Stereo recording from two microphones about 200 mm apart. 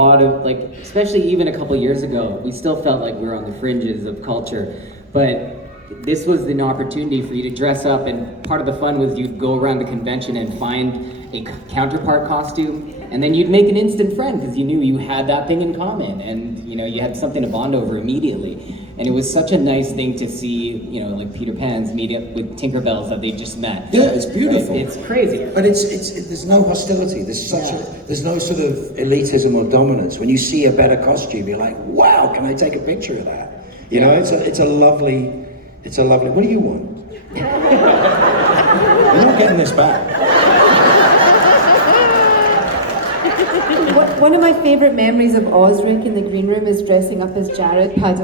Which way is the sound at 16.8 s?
30° right (ahead or behind).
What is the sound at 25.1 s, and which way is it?
A woman's voice, 55° right (ahead or behind).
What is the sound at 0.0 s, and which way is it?
A man's voice, 35° right (ahead or behind).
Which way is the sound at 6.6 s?
35° right (ahead or behind).